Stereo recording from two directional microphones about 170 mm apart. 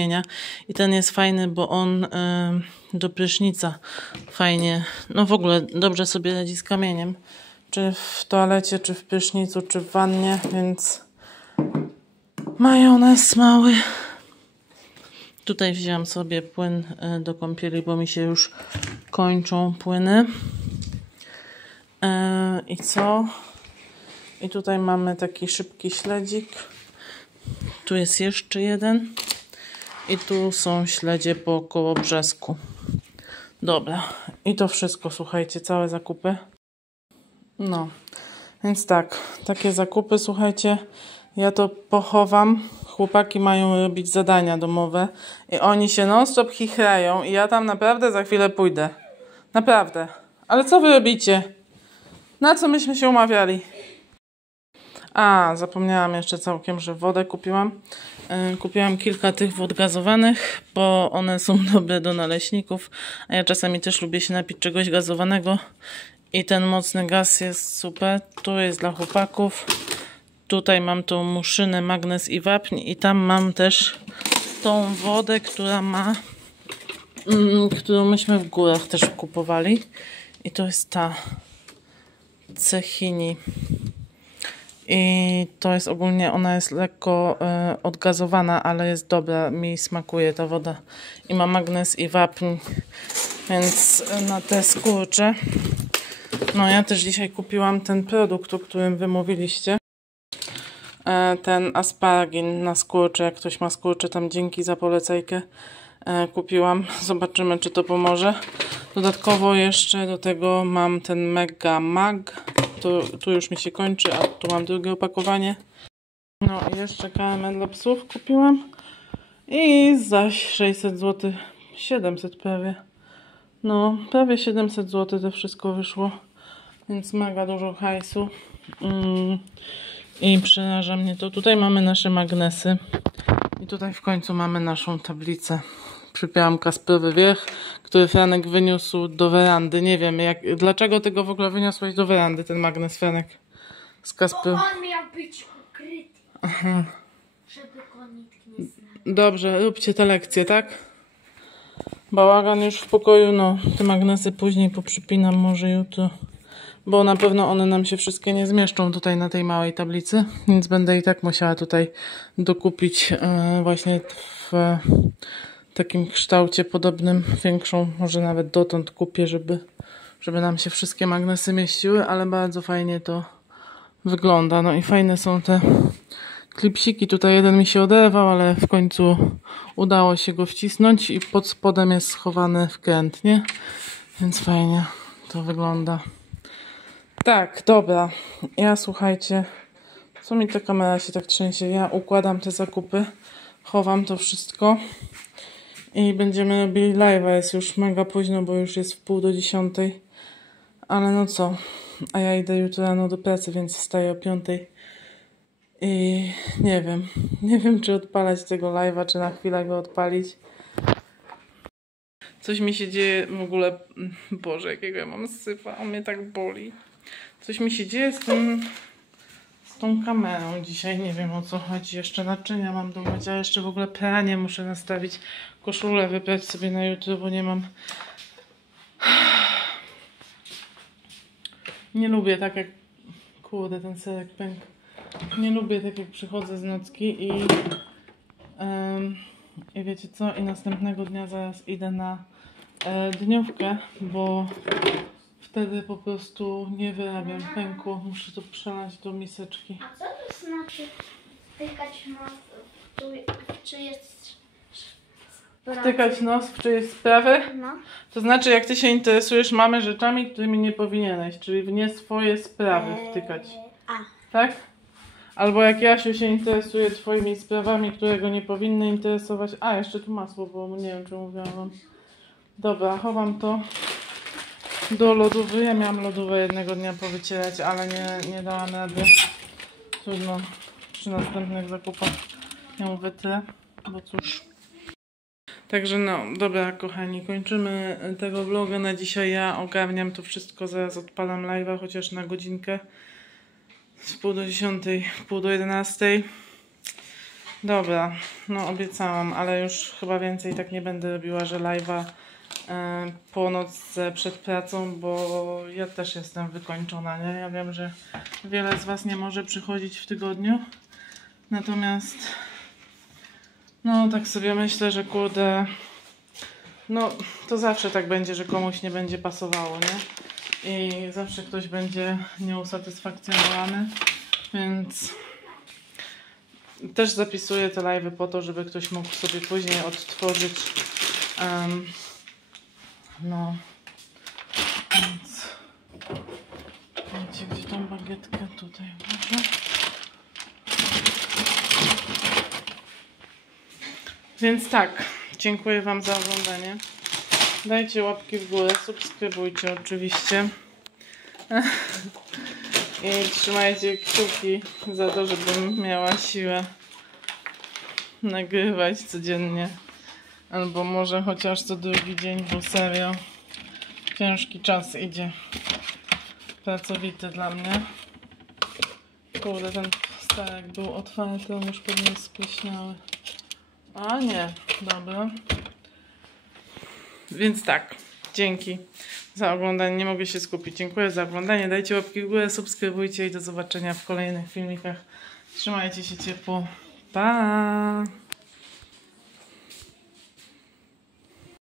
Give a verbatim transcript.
I ten jest fajny, bo on y, do prysznica fajnie, no w ogóle dobrze sobie radzi z kamieniem. Czy w toalecie, czy w prysznicu, czy w wannie, więc majonez mały. Tutaj wzięłam sobie płyn y, do kąpieli, bo mi się już kończą płyny. Y, I co? I tutaj mamy taki szybki śledzik. Tu jest jeszcze jeden. I tu są śledzie po Kołobrzesku. Dobra. I to wszystko, słuchajcie, całe zakupy. No. Więc tak. Takie zakupy, słuchajcie. Ja to pochowam. Chłopaki mają robić zadania domowe. I oni się non stop chichrają. I ja tam naprawdę za chwilę pójdę. Naprawdę. Ale co wy robicie? Na co myśmy się umawiali? A, zapomniałam jeszcze całkiem, że wodę kupiłam. Yy, kupiłam kilka tych wód gazowanych, bo one są dobre do naleśników. A ja czasami też lubię się napić czegoś gazowanego. I ten mocny gaz jest super. Tu jest dla chłopaków. Tutaj mam tą muszynę, magnez i wapń. I tam mam też tą wodę, która ma... Yy, którą myśmy w górach też kupowali. I to jest ta Cechini. I to jest ogólnie, ona jest lekko y, odgazowana, ale jest dobra, mi smakuje ta woda. I ma magnez i wapń, więc na te skurcze. No ja też dzisiaj kupiłam ten produkt, o którym wy mówiliście. E, ten asparagin na skurcze, jak ktoś ma skurcze, tam dzięki za polecajkę e, kupiłam. Zobaczymy, czy to pomoże. Dodatkowo jeszcze do tego mam ten Mega Mag. Tu, tu już mi się kończy, a tu mam drugie opakowanie. No i jeszcze K M N dla psów kupiłam. I zaś sześćset złotych, siedemset prawie. No, prawie siedemset złotych to wszystko wyszło. Więc mega dużo hajsu. Mm. I przeraża mnie to. Tutaj mamy nasze magnesy. I tutaj w końcu mamy naszą tablicę. Przypięłam Kasprowy Wierch, który Franek wyniósł do werandy. Nie wiem, jak, dlaczego ty go w ogóle wyniosłeś do werandy, ten magnes, Franek? Z Kaspro... Bo on miał być ukryty. Aha. Żeby go nikt nie znał. Dobrze, róbcie te lekcje, tak? Bałagan już w pokoju, no. Te magnesy później poprzypinam, może jutro. Bo na pewno one nam się wszystkie nie zmieszczą tutaj na tej małej tablicy. Więc będę i tak musiała tutaj dokupić yy, właśnie w... w takim kształcie podobnym, większą, może nawet dotąd kupię, żeby, żeby nam się wszystkie magnesy mieściły, ale bardzo fajnie to wygląda. No i fajne są te klipsiki. Tutaj jeden mi się oderwał, ale w końcu udało się go wcisnąć i pod spodem jest schowany wkręt, nie? Więc fajnie to wygląda. Tak, dobra. Ja, słuchajcie, co mi ta kamera się tak trzęsie? Ja układam te zakupy, chowam to wszystko. I będziemy robili live'a, jest już mega późno, bo już jest w pół do dziesiątej. Ale no co, a ja idę jutro rano do pracy, więc wstaję o piątej. I nie wiem, nie wiem czy odpalać tego live'a, czy na chwilę go odpalić. Coś mi się dzieje w ogóle, Boże, jakiego ja mam syfa, on mnie tak boli. Coś mi się dzieje z tym, z tą kamerą dzisiaj, nie wiem o co chodzi. Jeszcze naczynia mam do mycia, jeszcze w ogóle pranie muszę nastawić, koszulę wybrać sobie na jutro, bo nie mam... Nie lubię tak jak... Kurde, ten serek pękł. Nie lubię tak jak przychodzę z nocki i... Um, I wiecie co? I następnego dnia zaraz idę na e, dniówkę, bo wtedy po prostu nie wyrabiam pęku. Muszę to przelać do miseczki. A co to znaczy wtykać nos w czyjeś sprawy? Wtykać nos w czyjeś sprawy? No. To znaczy jak ty się interesujesz mamy rzeczami, którymi nie powinieneś, czyli w nie swoje sprawy wtykać. A. Tak? Albo jak Jasiu się interesuje twoimi sprawami, które go nie powinny interesować. A, jeszcze tu masło, bo nie wiem, czy mówiłam wam. Dobra, chowam to do lodówy. Ja miałam lodówę jednego dnia powycierać, ale nie, nie dałam rady. Trudno, przy następnych zakupach ją wytrę, bo cóż. Także no, dobra kochani, kończymy tego vloga na dzisiaj. Ja ogarniam to wszystko, zaraz odpalam live'a, chociaż na godzinkę. Z pół do dziesiątej, pół do jedenastej. Dobra, no obiecałam, ale już chyba więcej tak nie będę robiła, że live'a e, po nocce przed pracą, bo ja też jestem wykończona, nie? Ja wiem, że wiele z was nie może przychodzić w tygodniu. Natomiast no tak sobie myślę, że kurde, no to zawsze tak będzie, że komuś nie będzie pasowało, nie? I zawsze ktoś będzie nieusatysfakcjonowany, więc też zapisuję te live'y po to, żeby ktoś mógł sobie później odtworzyć. Um, no, więc wiecie, gdzie tą bagietkę tutaj może. Więc tak, dziękuję wam za oglądanie. Dajcie łapki w górę, subskrybujcie oczywiście. I trzymajcie kciuki za to, żebym miała siłę nagrywać codziennie. Albo może chociaż co drugi dzień, bo serio ciężki czas idzie. Pracowity dla mnie. Kurde, ten starek był otwarty, on już pewnie jest spleśniały. A nie, dobra. Więc tak, dzięki za oglądanie, nie mogę się skupić. Dziękuję za oglądanie, dajcie łapki w górę, subskrybujcie i do zobaczenia w kolejnych filmikach. Trzymajcie się ciepło, pa!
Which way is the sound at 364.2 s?
35° left (ahead or behind).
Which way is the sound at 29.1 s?
30° left (ahead or behind).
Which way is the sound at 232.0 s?
35° left (ahead or behind).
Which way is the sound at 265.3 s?
15° left (ahead or behind).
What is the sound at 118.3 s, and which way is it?
Speech, 35° left (ahead or behind).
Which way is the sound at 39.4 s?
30° left (ahead or behind).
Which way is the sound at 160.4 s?
35° left (ahead or behind).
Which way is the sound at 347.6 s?
20° left (ahead or behind).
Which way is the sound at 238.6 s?
45° left (ahead or behind).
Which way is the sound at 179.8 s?
30° left (ahead or behind).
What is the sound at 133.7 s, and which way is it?
Speech, 15° left (ahead or behind).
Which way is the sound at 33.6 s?
5° left (ahead or behind).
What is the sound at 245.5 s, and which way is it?
Speech, 35° left (ahead or behind).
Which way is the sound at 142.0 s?
45° left (ahead or behind).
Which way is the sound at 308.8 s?
10° right (ahead or behind).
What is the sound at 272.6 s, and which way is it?
Speech, 25° left (ahead or behind).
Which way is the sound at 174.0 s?
30° left (ahead or behind).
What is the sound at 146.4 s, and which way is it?
Speech, 50° left (ahead or behind).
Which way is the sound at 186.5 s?
40° left (ahead or behind).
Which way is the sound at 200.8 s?
25° left (ahead or behind).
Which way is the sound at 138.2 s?
30° left (ahead or behind).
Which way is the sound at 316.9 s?
15° left (ahead or behind).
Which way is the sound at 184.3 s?
35° left (ahead or behind).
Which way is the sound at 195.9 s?
40° left (ahead or behind).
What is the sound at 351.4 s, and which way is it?
Speech, 15° left (ahead or behind).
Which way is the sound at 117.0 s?
40° left (ahead or behind).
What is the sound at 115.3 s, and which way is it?
Speech, centre (ahead or behind).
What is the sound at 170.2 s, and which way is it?
Speech, 20° left (ahead or behind).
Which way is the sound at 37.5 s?
25° left (ahead or behind).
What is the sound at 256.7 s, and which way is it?
Speech, 10° left (ahead or behind).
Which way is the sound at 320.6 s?
10° left (ahead or behind).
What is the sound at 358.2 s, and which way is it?
Speech, 5° left (ahead or behind).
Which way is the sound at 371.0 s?
35° left (ahead or behind).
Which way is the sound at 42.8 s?
35° left (ahead or behind).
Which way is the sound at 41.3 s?
20° left (ahead or behind).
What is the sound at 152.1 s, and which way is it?
Speech, 35° left (ahead or behind).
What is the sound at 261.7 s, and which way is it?
Speech, 10° left (ahead or behind).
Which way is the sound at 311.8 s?
15° right (ahead or behind).